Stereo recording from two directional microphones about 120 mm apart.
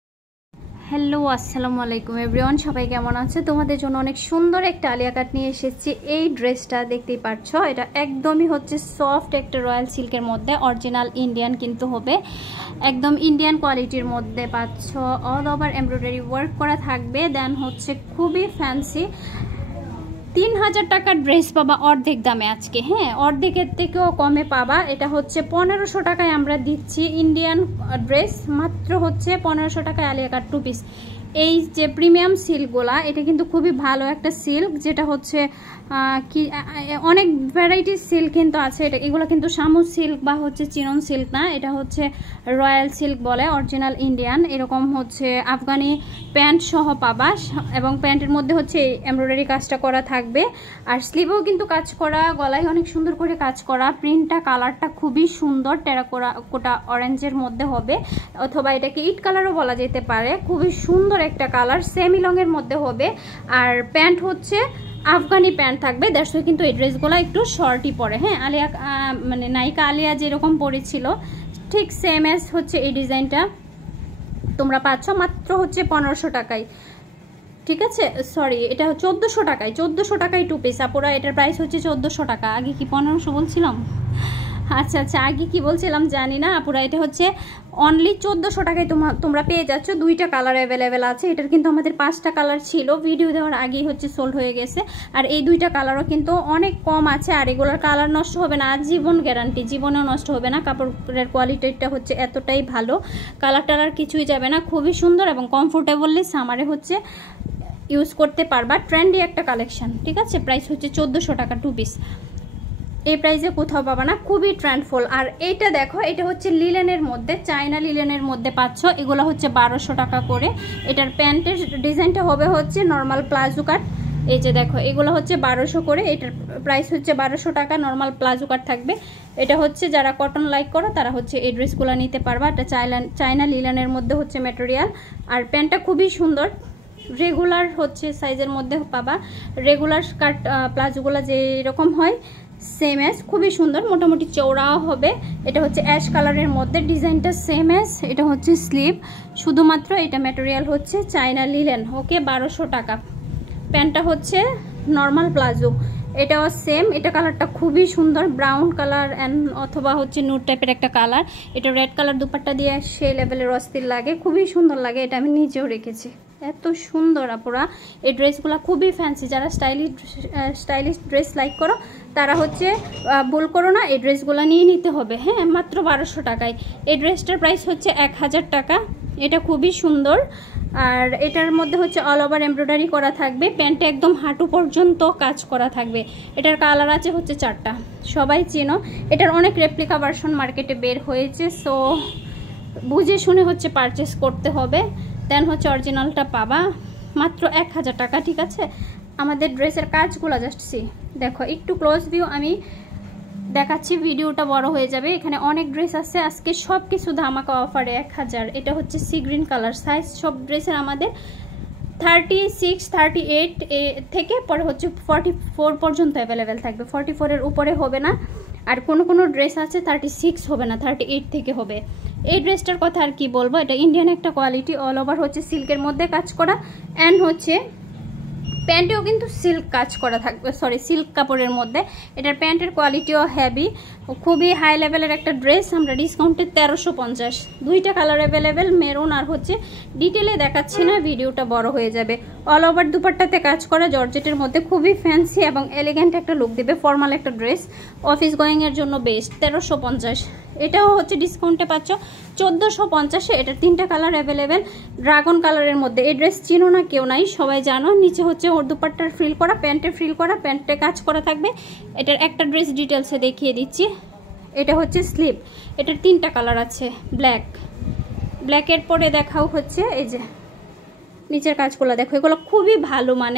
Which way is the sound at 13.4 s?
30° right (ahead or behind).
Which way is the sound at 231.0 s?
35° right (ahead or behind).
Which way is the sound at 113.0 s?
25° right (ahead or behind).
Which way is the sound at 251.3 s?
50° right (ahead or behind).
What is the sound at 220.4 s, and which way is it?
A woman's voice, 35° right (ahead or behind).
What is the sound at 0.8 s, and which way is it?
A woman's voice, 15° right (ahead or behind).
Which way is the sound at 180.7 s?
20° right (ahead or behind).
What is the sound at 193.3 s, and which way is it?
A woman's voice, 45° right (ahead or behind).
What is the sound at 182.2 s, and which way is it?
A woman's voice, 30° right (ahead or behind).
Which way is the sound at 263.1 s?
45° right (ahead or behind).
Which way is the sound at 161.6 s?
50° right (ahead or behind).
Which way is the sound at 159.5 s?
35° right (ahead or behind).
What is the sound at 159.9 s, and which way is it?
A woman's voice, 55° right (ahead or behind).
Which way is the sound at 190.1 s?
15° right (ahead or behind).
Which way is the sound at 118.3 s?
40° right (ahead or behind).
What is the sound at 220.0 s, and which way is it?
A woman's voice, 55° right (ahead or behind).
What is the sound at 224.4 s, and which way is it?
A woman's voice, 20° right (ahead or behind).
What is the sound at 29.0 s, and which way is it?
A woman's voice, 35° right (ahead or behind).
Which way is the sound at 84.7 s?
35° right (ahead or behind).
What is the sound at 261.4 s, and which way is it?
A woman's voice, 60° right (ahead or behind).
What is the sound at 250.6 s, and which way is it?
A woman's voice, 30° right (ahead or behind).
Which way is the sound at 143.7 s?
45° right (ahead or behind).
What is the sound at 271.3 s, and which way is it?
A woman's voice, 30° right (ahead or behind).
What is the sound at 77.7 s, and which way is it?
A woman's voice, 25° right (ahead or behind).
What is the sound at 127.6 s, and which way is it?
A woman's voice, 35° right (ahead or behind).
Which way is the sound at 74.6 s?
20° right (ahead or behind).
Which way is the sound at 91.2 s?
15° right (ahead or behind).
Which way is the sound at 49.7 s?
15° right (ahead or behind).